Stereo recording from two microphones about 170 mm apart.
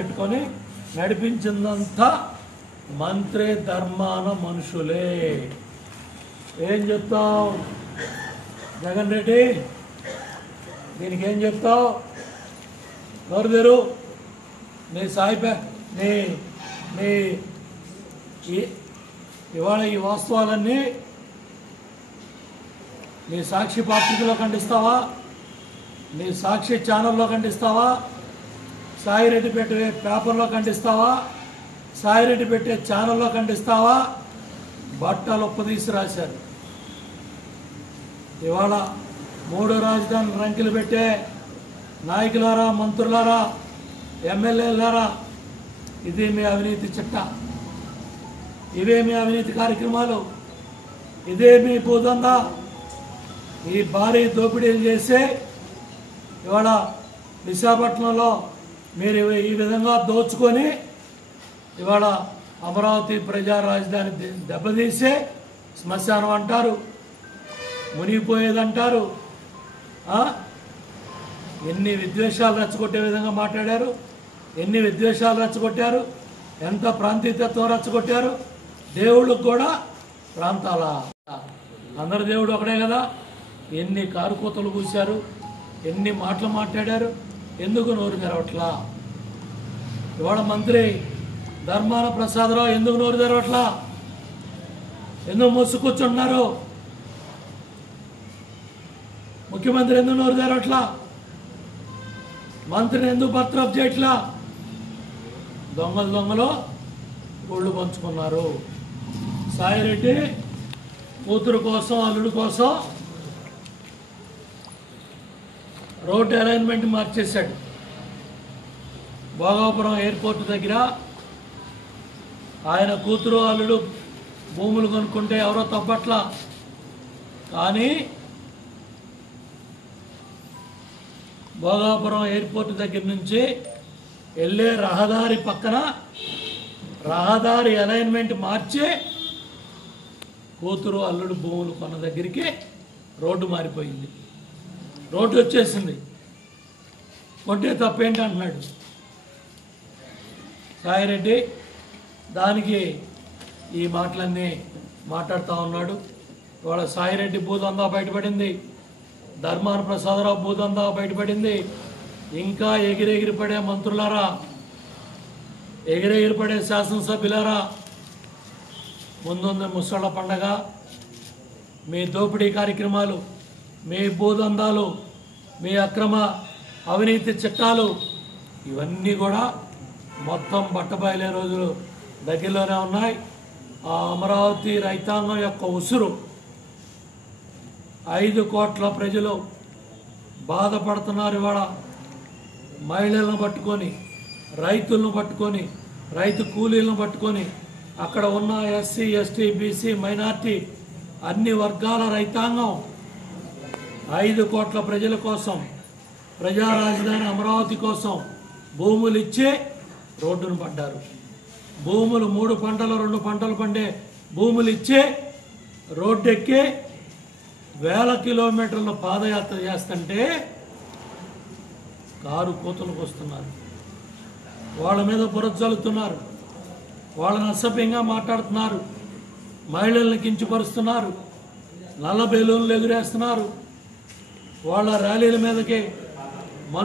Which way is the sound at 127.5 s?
5° right (ahead or behind).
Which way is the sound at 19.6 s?
10° right (ahead or behind).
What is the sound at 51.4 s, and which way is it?
A man's voice, 15° right (ahead or behind).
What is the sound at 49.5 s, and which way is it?
A man's voice, 15° right (ahead or behind).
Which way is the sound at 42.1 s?
15° right (ahead or behind).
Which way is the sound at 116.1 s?
5° right (ahead or behind).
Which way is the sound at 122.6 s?
10° right (ahead or behind).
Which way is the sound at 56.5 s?
15° right (ahead or behind).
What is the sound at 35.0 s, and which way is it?
A man's voice, 10° right (ahead or behind).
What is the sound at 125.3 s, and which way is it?
A man's voice, 10° right (ahead or behind).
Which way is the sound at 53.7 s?
15° right (ahead or behind).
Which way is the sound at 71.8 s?
15° right (ahead or behind).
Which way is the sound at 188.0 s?
10° right (ahead or behind).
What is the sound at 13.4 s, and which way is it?
A man's voice, 10° right (ahead or behind).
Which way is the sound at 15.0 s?
10° right (ahead or behind).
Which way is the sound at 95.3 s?
15° right (ahead or behind).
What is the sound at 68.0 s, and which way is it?
A man's voice, 15° right (ahead or behind).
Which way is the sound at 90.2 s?
15° right (ahead or behind).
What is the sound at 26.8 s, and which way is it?
A man's voice, 15° right (ahead or behind).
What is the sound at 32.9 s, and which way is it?
A man's voice, 10° right (ahead or behind).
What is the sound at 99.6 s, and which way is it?
A man's voice, 15° right (ahead or behind).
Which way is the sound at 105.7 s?
15° right (ahead or behind).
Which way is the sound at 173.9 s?
10° right (ahead or behind).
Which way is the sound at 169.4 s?
5° right (ahead or behind).